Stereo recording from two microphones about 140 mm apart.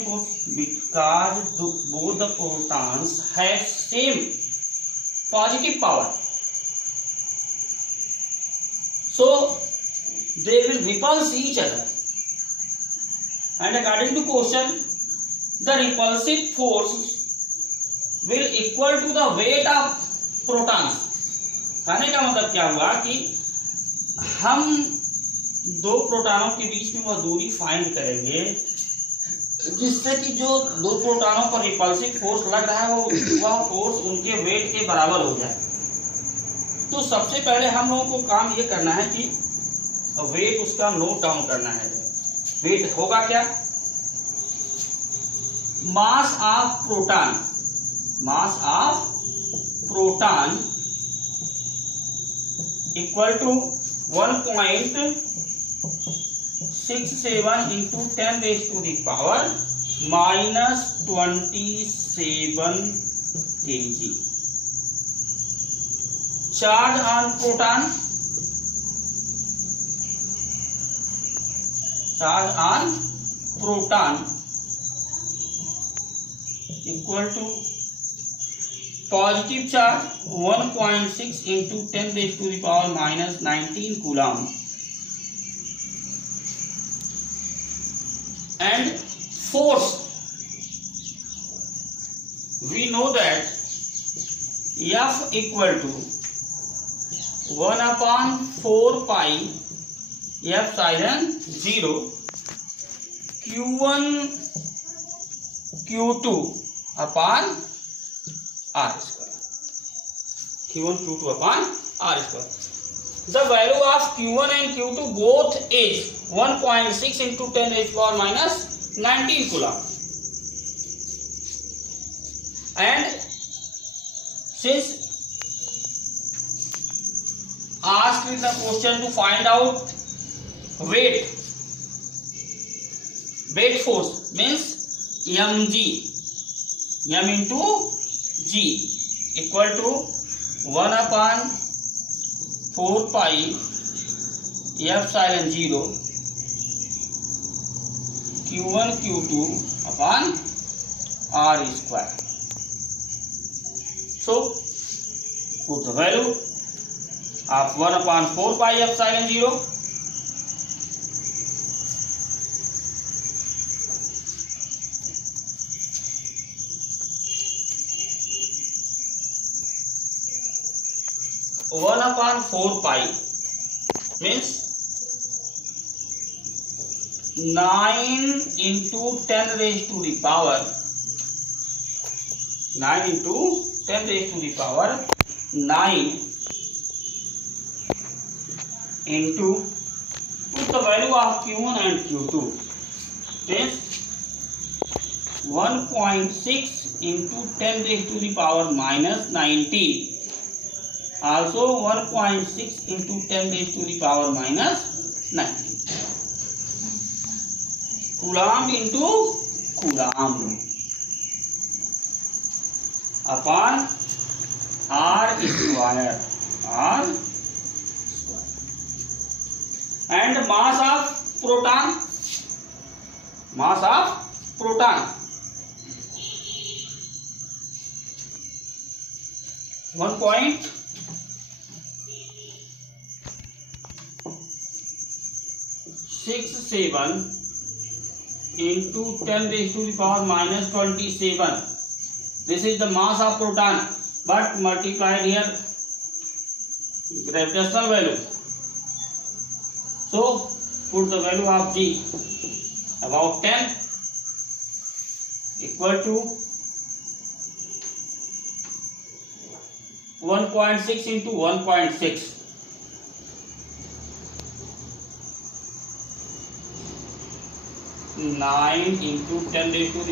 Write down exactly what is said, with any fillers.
because both the protons have same positive power, so they will repulse each other. And according to question, the repulsive force will equal to the weight of protons. कहने का मतलब क्या हुआ कि हम दो प्रोटॉनों के बीच में वह दूरी फाइंड करेंगे जिससे कि जो दो प्रोटॉनों पर रिपल्सिव फोर्स लग रहा है वो वह फोर्स उनके वेट के बराबर हो जाए। तो सबसे पहले हम लोगों को काम ये करना है कि वेट उसका नोट डाउन करना है। वेट होगा क्या? Mass of proton, mass of proton equal to one point six seven into ten raise to the power minus twenty seven के जी। Charge on proton, charge on proton equal to positive charge one point six into ten raise to the power minus nineteen coulomb and force, we know that F equal to one upon four pi epsilon zero q one q two upon r square, q one q two upon r square. The value of q one and q two both is one point six into ten raised power minus nineteen coulomb, and since asked in the question to find out weight, weight force means mg, m into g equal to one upon four pi epsilon zero q one q two upon r square. So put the value of one upon four pi epsilon zero one upon four pi means nine into ten raised to the power nine into ten raised to the power nine into put the value of q one and q two means one point six into ten raised to the power minus nineteen, also one point six into ten raised to the power minus nineteen. Coulomb into coulomb upon r square, r square. And mass of proton, mass of proton one point six seven into ten raised to the power minus twenty-seven. This is the mass of proton, but multiplied here gravitational value. So put the value of G about ten equal to one point six into one point six. nine into ten raised to the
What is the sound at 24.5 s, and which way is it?
A woman's voice, 20° right (ahead or behind).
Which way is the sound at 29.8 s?
30° right (ahead or behind).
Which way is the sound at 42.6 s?
15° right (ahead or behind).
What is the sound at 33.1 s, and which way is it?
Speech, centre (ahead or behind).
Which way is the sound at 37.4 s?
25° right (ahead or behind).